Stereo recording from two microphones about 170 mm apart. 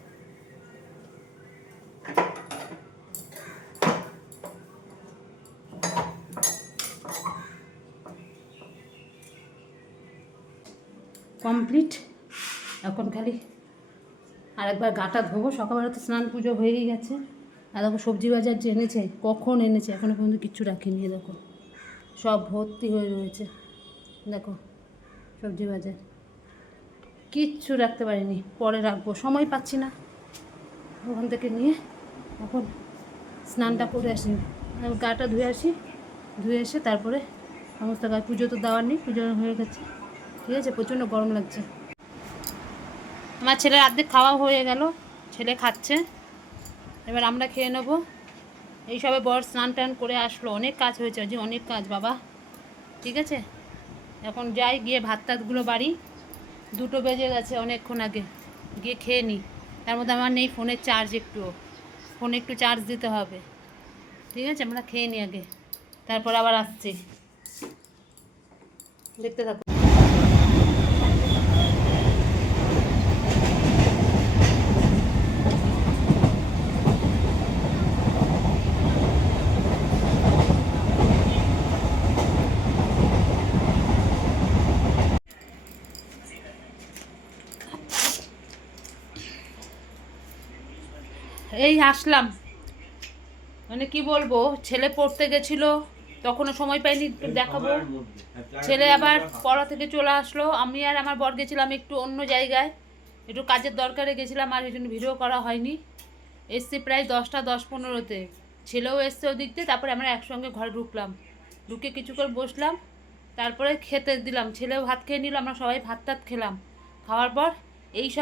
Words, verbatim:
Complete. এখন খালি আরেকবার গাটা ধোবো। সকালবেলা তো স্নান পুজো হয়েই গেছে। আর দেখো সবজি বাজার যে এনেছে, কখন এনেছে, এখনও পর্যন্ত কিচ্ছু রাখিনি। দেখো সব ভর্তি হয়ে রয়েছে। দেখো সবজি বাজার কিচ্ছু রাখতে পারিনি, পরে রাখবো, সময় পাচ্ছি না। ওখান থেকে নিয়ে এখন স্নানটা করে আসি, গাটা ধুয়ে আসি। ধুয়ে এসে তারপরে সমস্ত গায়ে পুজো তো দেওয়ার নেই, পুজো হয়ে গেছে। ঠিক আছে, প্রচণ্ড গরম লাগছে। আমার ছেলের অর্ধেক খাওয়া হয়ে গেল, ছেলে খাচ্ছে, এবার আমরা খেয়ে নেবো। এইসবে বর স্নান টান করে আসলো, অনেক কাজ হয়েছে আজ, অনেক কাজ বাবা। ঠিক আছে, এখন যাই, গিয়ে ভাত টাতগুলো বাড়ি। দুটো বেজে গেছে অনেকক্ষণ আগে, গিয়ে খেয়ে নিই। তার মধ্যে আমার নেই ফোনের চার্জ, একটু ফোনে একটু চার্জ দিতে হবে। ঠিক আছে, আমরা খেয়ে নিই আগে, তারপর আবার আসছি, দেখতে থাকো। এই আসলাম, মানে কি বলবো, ছেলে পড়তে গেছিলো, তখনও সময় পাইনি দেখাবো। ছেলে আবার পড়া থেকে চলে আসলো, আমি আর আমার বর গেছিলাম একটু অন্য জায়গায়, একটু কাজের দরকারে গেছিলাম, আর এই জন্য ভিডিও করা হয়নি। এসছি প্রায় দশটা দশ পনেরোতে, ছেলেও এসছে ওদিক দিয়ে। তারপরে আমরা একসঙ্গে ঘরে ঢুকলাম, ঢুকে কিছুক্ষণ বসলাম, তারপরে খেতে দিলাম, ছেলেও ভাত খেয়ে নিল, আমরা সবাই ভাত টাত খেলাম। খাওয়ার পর এই সব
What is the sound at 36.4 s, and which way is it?
Speech, centre (ahead or behind).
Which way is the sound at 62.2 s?
Centre (ahead or behind).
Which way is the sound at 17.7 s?
Centre (ahead or behind).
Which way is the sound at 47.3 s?
10° right (ahead or behind).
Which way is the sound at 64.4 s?
Centre (ahead or behind).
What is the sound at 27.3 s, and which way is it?
Speech, 5° right (ahead or behind).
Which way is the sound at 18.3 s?
20° left (ahead or behind).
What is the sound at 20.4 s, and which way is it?
Speech, 90° left.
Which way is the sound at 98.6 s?
Centre (ahead or behind).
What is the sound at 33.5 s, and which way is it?
Speech, centre (ahead or behind).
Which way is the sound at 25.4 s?
15° left (ahead or behind).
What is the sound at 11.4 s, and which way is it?
A woman's voice, centre (ahead or behind).